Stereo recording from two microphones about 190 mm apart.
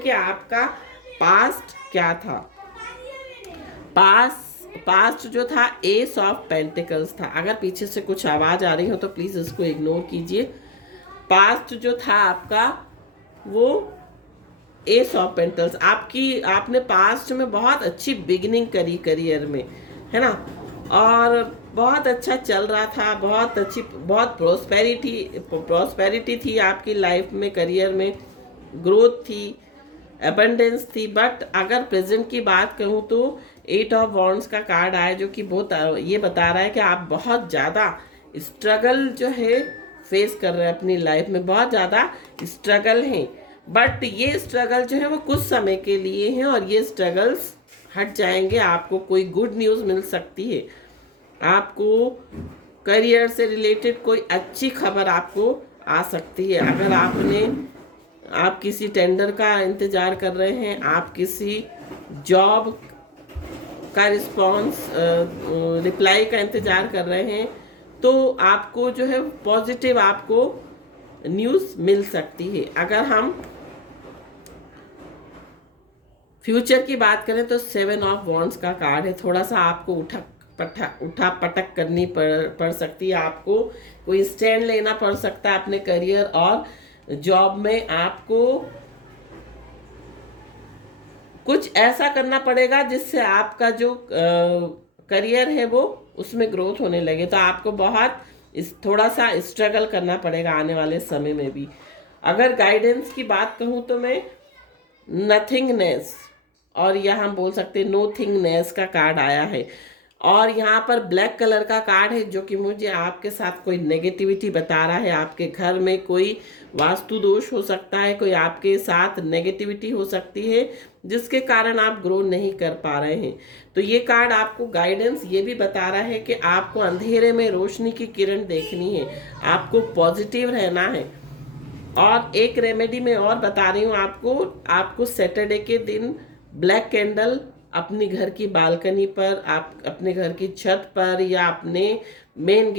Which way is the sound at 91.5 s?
60° left (ahead or behind).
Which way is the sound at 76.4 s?
55° left (ahead or behind).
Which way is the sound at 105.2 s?
60° left (ahead or behind).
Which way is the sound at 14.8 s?
60° left (ahead or behind).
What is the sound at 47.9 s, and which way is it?
Speech, 60° left (ahead or behind).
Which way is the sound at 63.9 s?
60° left (ahead or behind).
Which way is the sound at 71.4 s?
60° left (ahead or behind).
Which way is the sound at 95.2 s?
60° left (ahead or behind).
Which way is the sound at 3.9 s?
60° left (ahead or behind).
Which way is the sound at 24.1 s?
60° left (ahead or behind).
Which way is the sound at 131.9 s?
60° left (ahead or behind).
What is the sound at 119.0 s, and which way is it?
Speech, 60° left (ahead or behind).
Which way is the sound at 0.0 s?
55° left (ahead or behind).